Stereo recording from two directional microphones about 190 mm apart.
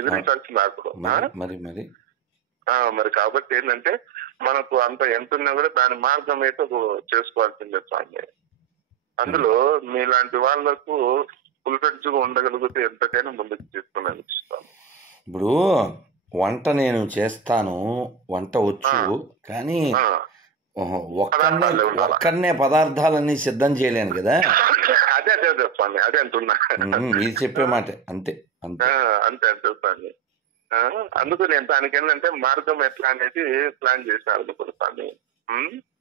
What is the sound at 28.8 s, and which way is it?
A man's voice, 50° right (ahead or behind).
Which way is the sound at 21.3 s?
50° right (ahead or behind).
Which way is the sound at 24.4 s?
50° right (ahead or behind).